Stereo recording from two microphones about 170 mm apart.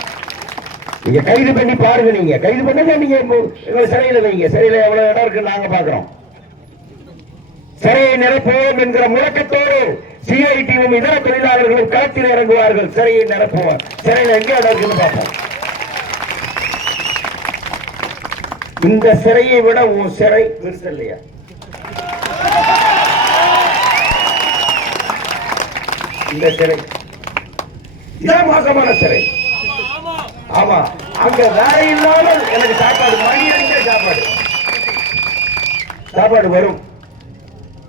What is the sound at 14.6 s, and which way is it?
A man's voice, 65° left (ahead or behind).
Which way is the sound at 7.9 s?
90° left.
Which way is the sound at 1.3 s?
90° left.